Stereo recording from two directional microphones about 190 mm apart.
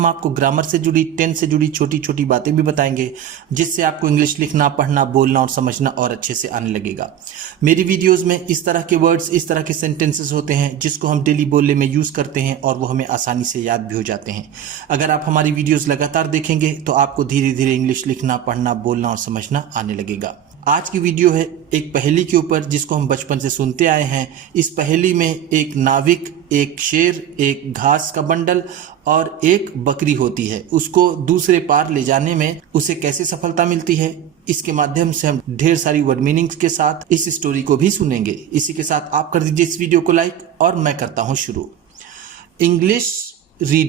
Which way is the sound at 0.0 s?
45° right (ahead or behind).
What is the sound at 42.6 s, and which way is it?
A man's voice, 50° right (ahead or behind).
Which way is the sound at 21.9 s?
40° right (ahead or behind).